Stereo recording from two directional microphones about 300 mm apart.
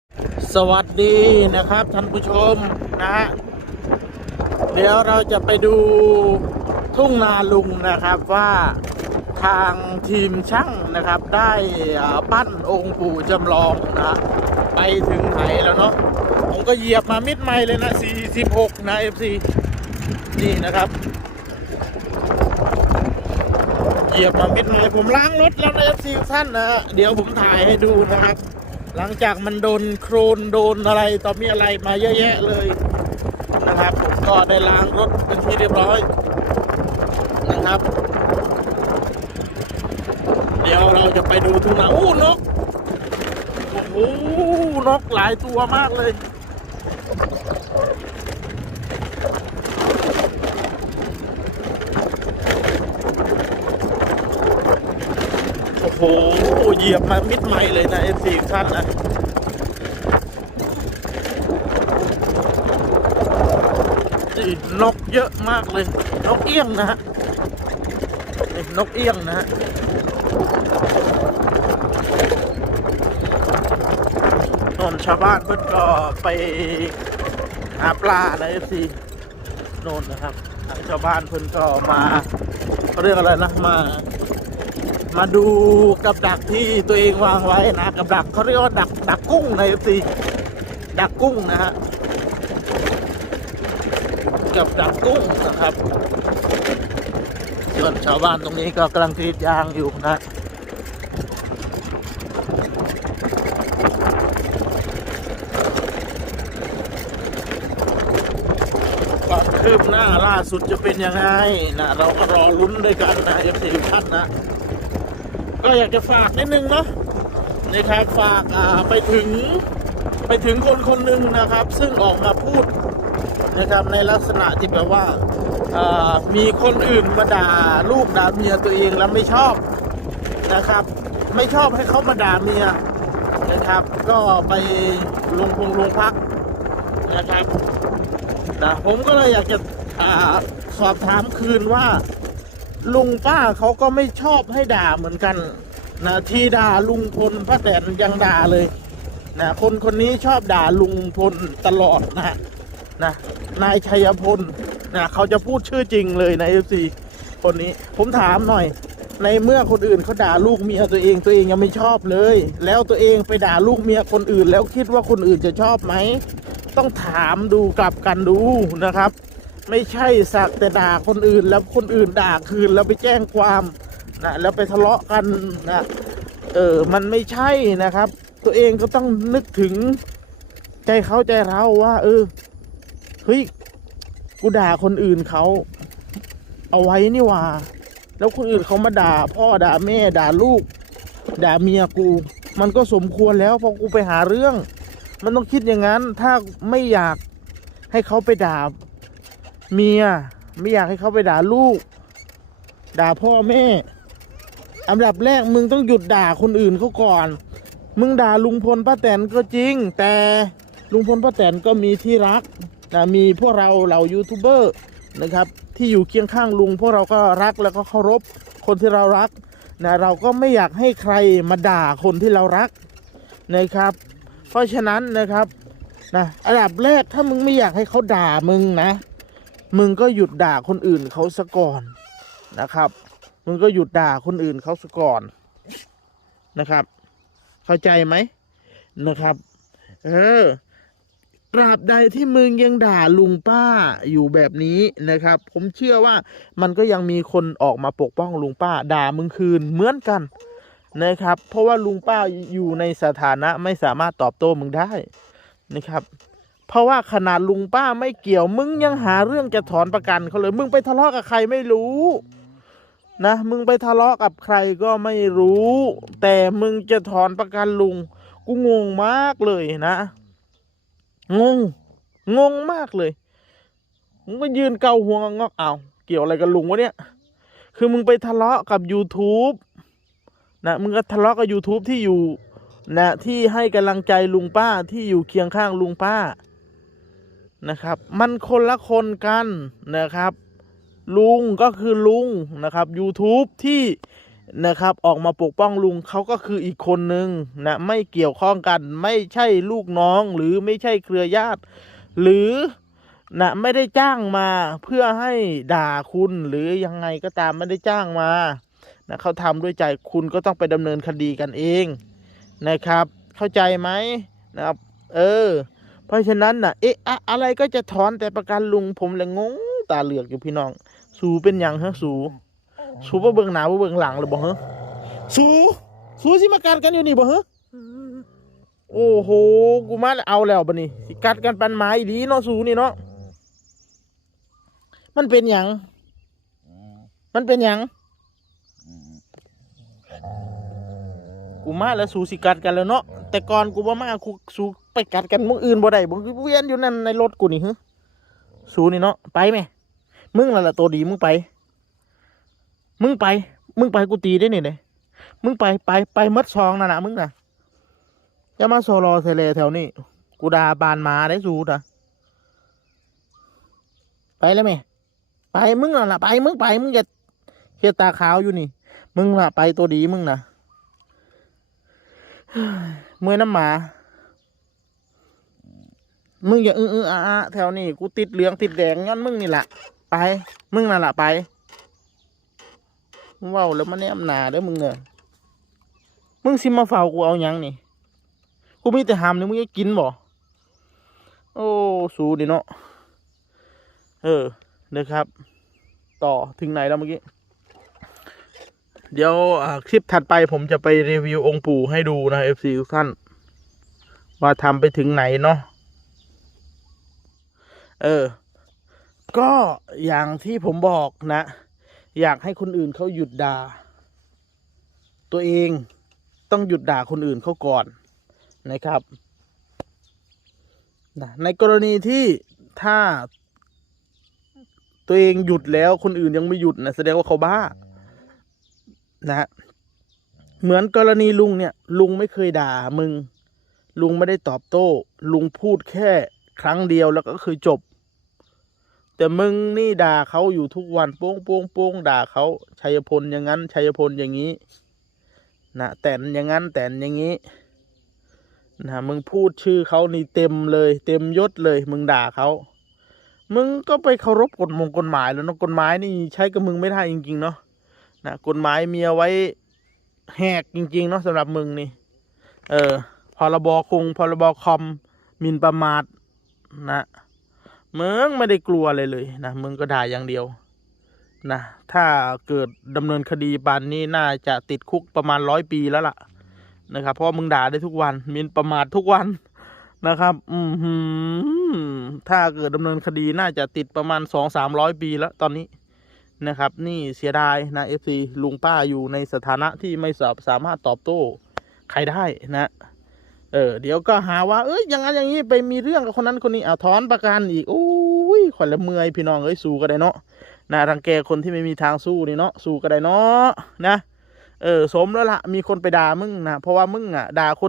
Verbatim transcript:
สวัสดีนะครับท่านผู้ชมนะฮะเดี๋ยวเราจะไปดูทุ่งนาลุงนะครับว่าทางทีมช่างนะครับได้ปั้นองค์ปู่จำลองนะไปถึงไหนแล้วเนาะผมก็เหยียบมามิดไมล์เลยนะสี่สิบหกนะ เอฟ ซี นี่นะครับเหยียบมามิดไมล์ผมล้างรถแล้วนะ เอฟ ซี ท่านนะเดี๋ยวผมถ่ายให้ดูนะครับหลังจากมันโดนโครนโดนอะไรต่อมีอะไรมาเยอะแยะเลยนะครับผมก็ได้ล้างรถเป็นที่เรียบร้อยนะครับเดี๋ยวเราจะไปดูทุ่งนาอู้นกโอ้โหนกหลายตัวมากเลยโอ้โหเหยียบมามิดไมล์เลยนะ เอฟ ซี ท่านนะนกเยอะมากเลยนกเอี้ยงนะฮะนกเอี้ยงนะฮะตอนชาวบ้านเพิ่นก็ไปหาปลาใน เอฟ ซี โน่นนะครับชาวบ้านเพิ่นก็มาเรื่องอะไรนะมามาดูกับดักที่ตัวเองวางไว้นะกับดักเขาเรียกว่าดักดักกุ้งใน เอฟ ซี ดักกุ้งนะฮะกับดักกุ้งนะครับส่วนชาวบ้านตรงนี้ก็กำลังกรีดยางอยู่นะความคืบหน้าล่าสุดจะเป็นยังไงนะเราก็รอลุ้นด้วยกันนะเอฟซีท่านนะก็อยากจะฝากนิดนึงเนาะนี่ครับฝากไปถึงไปถึงคนคนหนึ่งนะครับซึ่งออกมาพูดนะครับในลักษณะที่แบบว่ามีคนอื่นมาด่าลูกด่าเมียตัวเองแล้วไม่ชอบนะครับไม่ชอบให้เขามาด่าเมียนะครับก็ไปลงพงลงพักนะครับนะผมก็เลยอยากจะสอบถามคืนว่าลุงป้าเขาก็ไม่ชอบให้ด่าเหมือนกันนะที่ด่าลุงพลป้าแตนยังด่าเลยนะคนคนนี้ชอบด่าลุงพลตลอดนะนะนายชัยพลนะเขาจะพูดชื่อจริงเลยใน เอฟ ซี คนนี้ผมถามหน่อยในเมื่อคนอื่นเขาด่าลูกเมียตัวเองตัวเองยังไม่ชอบเลยแล้วตัวเองไปด่าลูกเมียคนอื่นแล้วคิดว่าคนอื่นจะชอบไหมต้องถามดูกลับกันดูนะครับไม่ใช่สักแต่ด่าคนอื่นแล้วคนอื่นด่าคืนแล้วไปแจ้งความนะแล้วไปทะเลาะกันนะเออมันไม่ใช่นะครับตัวเองก็ต้องนึกถึงใจเขาใจเราว่าเออเฮ้ยกูด่าคนอื่นเขาเอาไว้นี่ว่าแล้วคนอื่นเขามาด่าพ่อด่าแม่ด่าลูกด่าเมียกูมันก็สมควรแล้วเพราะกูไปหาเรื่องมันต้องคิดอย่างนั้นถ้าไม่อยากให้เขาไปด่าเมียไม่อยากให้เขาไปด่าลูกด่าพ่อแม่อันดับแรกมึงต้องหยุดด่าคนอื่นเขาก่อนมึงด่าลุงพลป้าแตนก็จริงแต่ลุงพลป้าแตนก็มีที่รักนะมีพวกเราเหล่ายูทูบเบอร์นะครับที่อยู่เคียงข้างลุงพวกเราก็รักแล้วก็เคารพคนที่เรารักนะเราก็ไม่อยากให้ใครมาด่าคนที่เรารักนะครับเพราะฉะนั้นนะครับนะอันดับแรกถ้ามึงไม่อยากให้เขาด่ามึงนะมึงก็หยุดด่าคนอื่นเขาซะก่อนนะครับมึงก็หยุดด่าคนอื่นเขาซะก่อนนะครับเข้าใจไหมนะครับเออตราบใดที่มึงยังด่าลุงป้าอยู่แบบนี้นะครับผมเชื่อว่ามันก็ยังมีคนออกมาปกป้องลุงป้าด่ามึงคืนเหมือนกันนะครับเพราะว่าลุงป้าอยู่ในสถานะไม่สามารถตอบโต้มึงได้นะครับเพราะว่าขนาดลุงป้าไม่เกี่ยวมึงยังหาเรื่องจะถอนประกันเขาเลยมึงไปทะเลาะกับใครไม่รู้นะมึงไปทะเลาะกับใครก็ไม่รู้แต่มึงจะถอนประกันลุงกูงงมากเลยนะ งงงงมากเลยมึงไปยืนเกาหัวงอกเอาเกี่ยวอะไรกับลุงวะเนี่ยคือมึงไปทะเลาะกับ YouTube นะมึงก็ทะเลาะกับ YouTube ที่อยู่นะที่ให้กำลังใจลุงป้าที่อยู่เคียงข้างลุงป้านะครับมันคนละคนกันนะครับลุงก็คือลุงนะครับ YouTube ที่นะครับออกมาปกป้องลุงเขาก็คืออีกคนนึงนะไม่เกี่ยวข้องกันไม่ใช่ลูกน้องหรือไม่ใช่เครือญาติหรือนะไม่ได้จ้างมาเพื่อให้ด่าคุณหรือยังไงก็ตามไม่ได้จ้างมานะเขาทำด้วยใจคุณก็ต้องไปดำเนินคดีกันเองนะครับเข้าใจไหมนะครับเออเพราะฉะนั้นน่ะเอ๊ะอะอะไรก็จะถอนแต่ประกันลุงผมเลยงงตาเหลือกอยู่พี่น้องสูเป็นยังฮะสูสูว่าเบื้องหน้าว่าเบื้องหลังหรือบ่ฮะสูสูสิมากัดกันอยู่นี่บ่ฮะโอ้โหกูมาเอาแล้วบ่นี่สิกัดกันปันไม้ดีเนาะสูนี่เนาะมันเป็นหยังมันเป็นหยังกูมาแล้วสูสิกัดกันแล้วเนาะแต่ก่อนกูบ่มากูสูไปกัดกันมึงอื่นบ่ได้บ่เวียนอยู่นั่นในรถกูนี่ฮะสูนี่เนาะไปไหมมึงนั่นแหละตัวดีมึงไปมึงไปมึงไปกูตีได้เนี่ยเลยมึงไปไปไปมัดซองน่ะนะมึงน่ะจะมาโซโลเซเลแถวนี้กูด่าบานมาได้สูนะไปแล้วไหมไปมึงน่ะล่ะไปมึงไปมึงอย่าเขียดตาขาวอยู่นี่มึงล่ะไปตัวดีมึงน่ะเมื่อน้ำหมามึงอย่าอื้ออื้ออาแถวนี้กูติดเหลืองติดแดงย้อนมึงนี่แหละไปมึงน่ะล่ะไปว้าวแล้วมันแนมหนาเด้อมึงเนี่ยมึงซิมาเฝ้ากูเอายังนี่กูมีแต่หามนี่มึงจะกินบ่โอ้สูดิเนาะเออนะครับต่อถึงไหนแล้วเมื่อกี้เดี๋ยวคลิปถัดไปผมจะไปรีวิวองค์ปู่ให้ดูนะ เอฟ ซี ทุกท่านว่าทำไปถึงไหนเนาะเออก็อย่างที่ผมบอกนะอยากให้คนอื่นเขาหยุดด่าตัวเองต้องหยุดด่าคนอื่นเขาก่อนนะครับนะในกรณีที่ถ้าตัวเองหยุดแล้วคนอื่นยังไม่หยุดนะแสดงว่าเขาบ้านะเหมือนกรณีลุงเนี่ยลุงไม่เคยด่ามึงลุงไม่ได้ตอบโต้ลุงพูดแค่ครั้งเดียวแล้วก็คือจบแต่มึงนี่ด่าเขาอยู่ทุกวันโป้งโป้งโป้งด่าเขาชัยพลอย่างนั้นชัยพลอย่างนี้นะแต่นอย่างนั้นแต่นอย่างนี้นะมึงพูดชื่อเขานี่เต็มเลยเต็มยศเลยมึงด่าเขามึงก็ไปเคารพกฎมงกฎหมายแล้วเนาะกฎหมายนี่ใช้กับมึงไม่ได้จริงๆเนาะนะกฎหมายมีเอาไว้แหกจริงๆเนาะสำหรับมึงนี่เออพรบคงพรบคอมหมิ่นประมาทนะมึงไม่ได้กลัวอะไรเลยนะมึงก็ด่าอย่างเดียวนะถ้าเกิดดำเนินคดีปานนี้น่าจะติดคุกประมาณร้อยปีแล้วล่ะนะครับเพราะมึงด่าได้ทุกวันหมิ่นประมาททุกวันนะครับอืมถ้าเกิดดำเนินคดีน่าจะติดประมาณสองสามร้อยปีแล้วตอนนี้นะครับนี่เสียดายนะเอฟซีลุงป้าอยู่ในสถานะที่ไม่สามารถตอบโต้ใครได้นะเออเดี๋ยวก็หาว่าเอ้ยอย่างนั้นอย่างนี้ไปมีเรื่องกับคนนั้นคนนี้เอาถอนประกันอีกโอ้ยขวัญละเมื่อยพี่น้องเอ้ยสู้ก็ได้เนาะนะรังแกคนที่ไม่มีทางสู้นี่เนาะสู้ก็ได้เนาะนะเออสมแล้วล่ะมีคนไปด่ามึงนะเพราะว่ามึงอ่ะด่าคน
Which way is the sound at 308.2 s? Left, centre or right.
Centre.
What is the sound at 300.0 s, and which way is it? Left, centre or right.
Speech, centre.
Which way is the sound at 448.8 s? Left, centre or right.
Centre.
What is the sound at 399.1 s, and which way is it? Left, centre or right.
A man's voice, centre.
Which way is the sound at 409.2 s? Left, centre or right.
Centre.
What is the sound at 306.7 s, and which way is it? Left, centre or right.
Speech, right.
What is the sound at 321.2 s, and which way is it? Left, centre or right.
Speech, centre.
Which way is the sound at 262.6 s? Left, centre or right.
Centre.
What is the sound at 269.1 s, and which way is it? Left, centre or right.
Speech, centre.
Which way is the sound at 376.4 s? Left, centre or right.
Centre.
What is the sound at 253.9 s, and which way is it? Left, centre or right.
Speech, centre.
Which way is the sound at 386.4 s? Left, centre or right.
Centre.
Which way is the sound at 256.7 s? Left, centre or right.
Centre.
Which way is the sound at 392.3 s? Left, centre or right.
Centre.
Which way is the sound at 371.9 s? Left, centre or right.
Centre.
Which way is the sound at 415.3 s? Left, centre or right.
Centre.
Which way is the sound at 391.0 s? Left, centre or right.
Centre.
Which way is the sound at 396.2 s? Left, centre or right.
Centre.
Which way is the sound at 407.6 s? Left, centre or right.
Centre.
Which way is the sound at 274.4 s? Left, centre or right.
Centre.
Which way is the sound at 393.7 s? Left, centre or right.
Centre.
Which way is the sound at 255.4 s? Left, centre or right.
Centre.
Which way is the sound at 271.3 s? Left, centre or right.
Centre.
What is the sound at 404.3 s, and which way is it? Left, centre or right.
A man's voice, centre.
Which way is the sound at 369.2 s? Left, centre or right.
Centre.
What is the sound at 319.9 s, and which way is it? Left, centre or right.
Speech, right.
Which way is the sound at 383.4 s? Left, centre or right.
Centre.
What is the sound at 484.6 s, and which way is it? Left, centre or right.
Speech, centre.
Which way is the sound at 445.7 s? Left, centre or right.
Centre.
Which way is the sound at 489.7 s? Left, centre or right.
Centre.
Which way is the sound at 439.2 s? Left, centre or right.
Centre.